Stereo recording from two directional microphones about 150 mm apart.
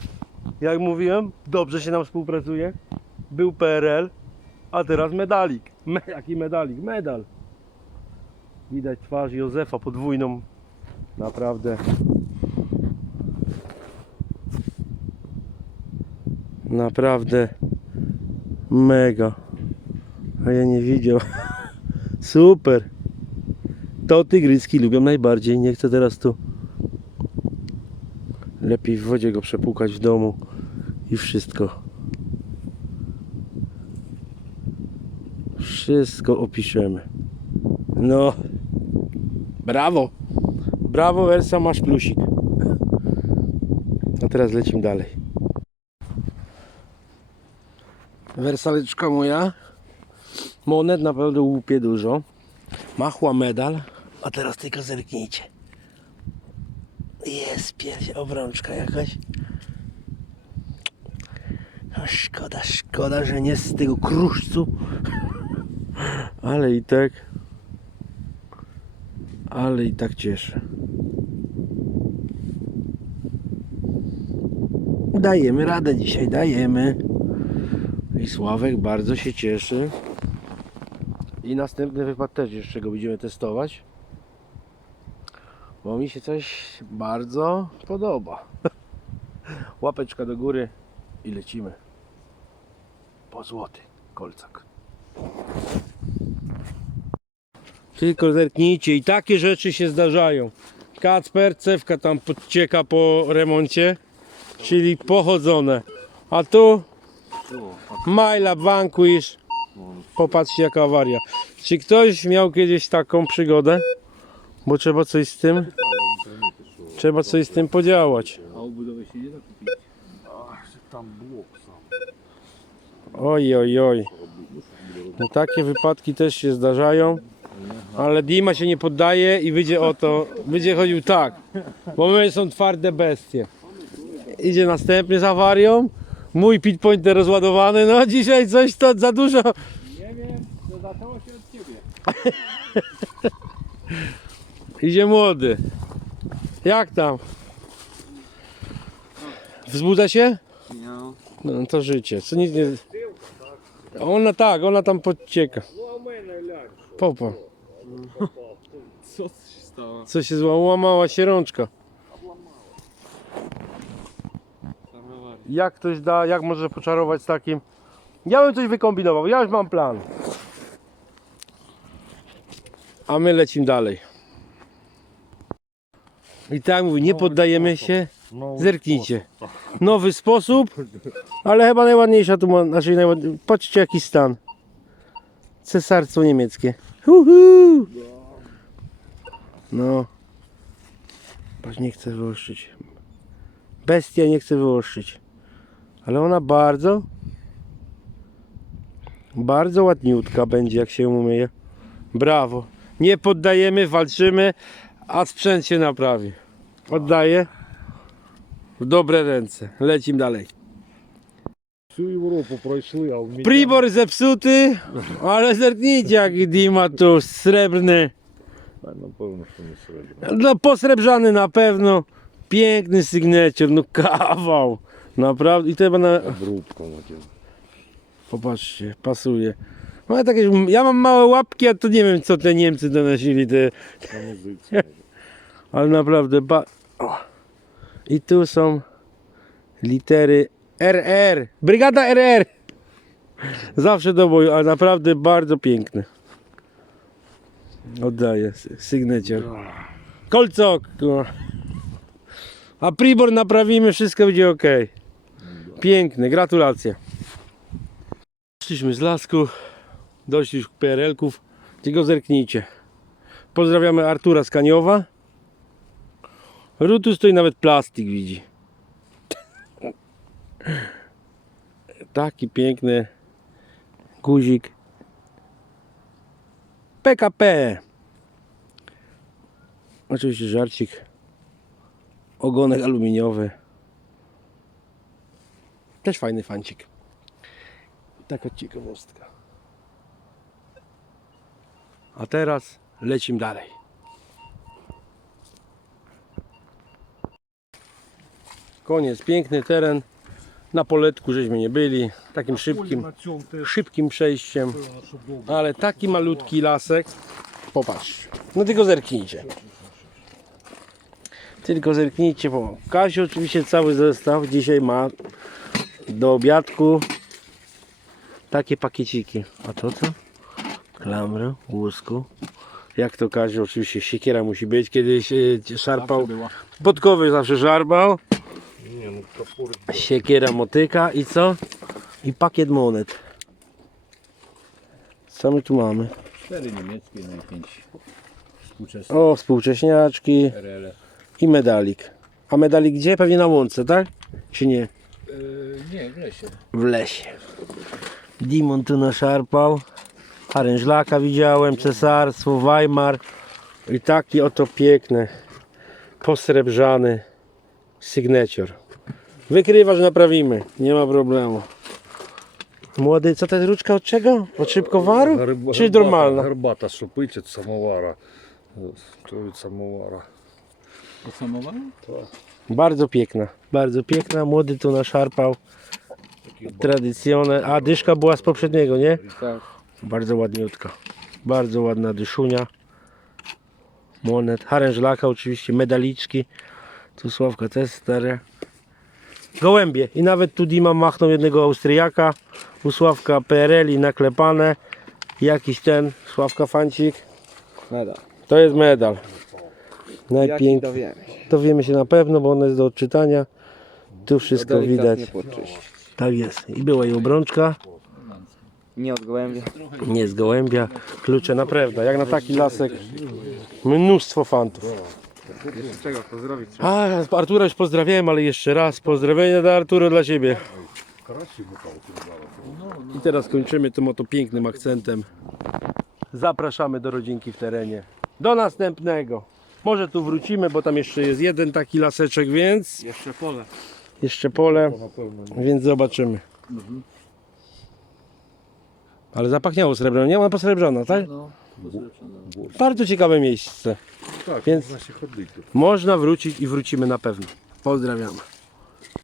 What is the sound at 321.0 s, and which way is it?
Speech, 15° left (ahead or behind).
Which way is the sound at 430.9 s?
65° left (ahead or behind).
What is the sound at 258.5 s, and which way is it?
Speech, 10° left (ahead or behind).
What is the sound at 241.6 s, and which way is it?
A man's voice, 5° right (ahead or behind).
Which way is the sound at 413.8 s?
5° left (ahead or behind).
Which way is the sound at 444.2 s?
15° right (ahead or behind).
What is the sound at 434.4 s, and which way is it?
Speech, 5° left (ahead or behind).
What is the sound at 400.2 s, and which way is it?
Speech, 25° left (ahead or behind).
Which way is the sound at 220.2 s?
35° left (ahead or behind).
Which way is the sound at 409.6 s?
15° left (ahead or behind).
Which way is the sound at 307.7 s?
25° left (ahead or behind).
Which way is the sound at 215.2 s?
20° left (ahead or behind).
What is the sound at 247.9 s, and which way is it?
Speech, 15° left (ahead or behind).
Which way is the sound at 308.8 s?
5° left (ahead or behind).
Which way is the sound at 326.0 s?
25° left (ahead or behind).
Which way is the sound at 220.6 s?
20° left (ahead or behind).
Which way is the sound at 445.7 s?
10° left (ahead or behind).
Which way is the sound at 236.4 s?
20° left (ahead or behind).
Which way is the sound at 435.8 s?
50° left (ahead or behind).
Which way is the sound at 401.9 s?
25° left (ahead or behind).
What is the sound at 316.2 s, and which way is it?
Speech, 15° left (ahead or behind).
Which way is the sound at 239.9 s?
20° left (ahead or behind).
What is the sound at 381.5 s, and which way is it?
Speech, 10° left (ahead or behind).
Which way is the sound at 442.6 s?
30° left (ahead or behind).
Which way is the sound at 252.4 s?
45° left (ahead or behind).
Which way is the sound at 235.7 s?
20° left (ahead or behind).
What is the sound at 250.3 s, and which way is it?
A man's voice, 20° left (ahead or behind).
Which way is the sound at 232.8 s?
Centre (ahead or behind).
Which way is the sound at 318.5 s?
10° left (ahead or behind).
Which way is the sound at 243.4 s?
30° left (ahead or behind).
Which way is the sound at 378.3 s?
10° left (ahead or behind).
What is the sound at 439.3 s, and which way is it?
Speech, 45° left (ahead or behind).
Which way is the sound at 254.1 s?
15° left (ahead or behind).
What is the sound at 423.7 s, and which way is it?
Speech, 90° left.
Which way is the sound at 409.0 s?
25° right (ahead or behind).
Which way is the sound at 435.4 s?
30° left (ahead or behind).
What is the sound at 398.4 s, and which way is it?
Speech, 10° left (ahead or behind).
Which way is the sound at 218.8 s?
35° right (ahead or behind).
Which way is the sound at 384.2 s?
5° left (ahead or behind).